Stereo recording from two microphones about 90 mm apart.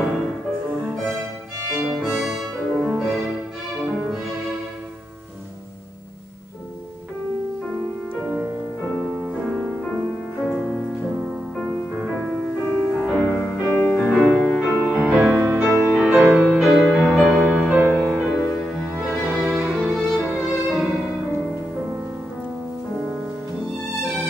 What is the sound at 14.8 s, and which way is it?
Music, 15° right (ahead or behind).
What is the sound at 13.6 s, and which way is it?
Music, 25° left (ahead or behind).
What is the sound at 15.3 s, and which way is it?
Music, 25° right (ahead or behind).